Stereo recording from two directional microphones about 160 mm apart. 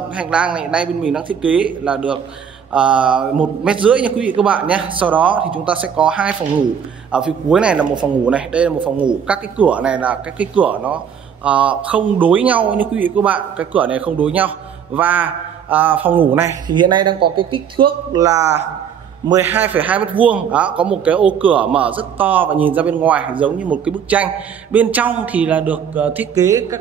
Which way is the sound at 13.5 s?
10° right (ahead or behind).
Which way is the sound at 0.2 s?
5° right (ahead or behind).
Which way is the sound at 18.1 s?
20° right (ahead or behind).